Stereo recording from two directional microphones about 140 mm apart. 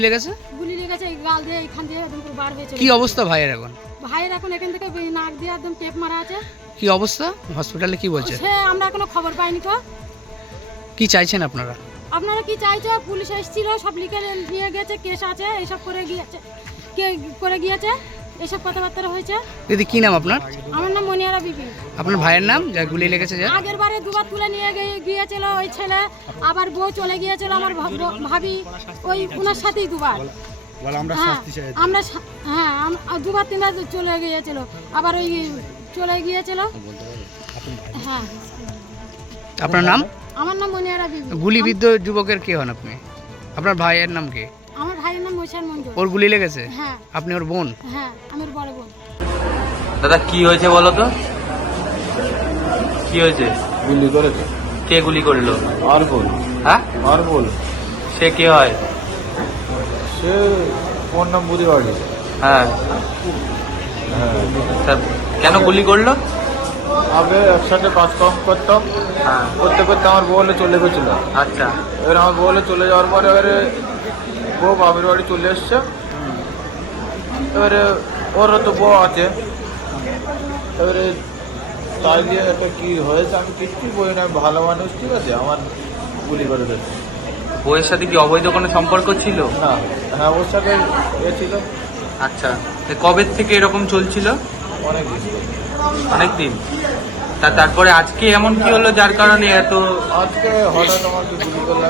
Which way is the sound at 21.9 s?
30° right (ahead or behind).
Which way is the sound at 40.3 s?
35° right (ahead or behind).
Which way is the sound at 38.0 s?
40° right (ahead or behind).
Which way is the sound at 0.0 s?
35° right (ahead or behind).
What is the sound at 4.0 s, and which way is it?
Speech, 20° right (ahead or behind).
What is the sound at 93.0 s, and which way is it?
A man's voice, 5° right (ahead or behind).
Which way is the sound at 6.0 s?
30° right (ahead or behind).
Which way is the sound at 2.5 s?
30° right (ahead or behind).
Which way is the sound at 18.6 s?
30° right (ahead or behind).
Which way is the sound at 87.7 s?
10° right (ahead or behind).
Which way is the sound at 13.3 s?
35° right (ahead or behind).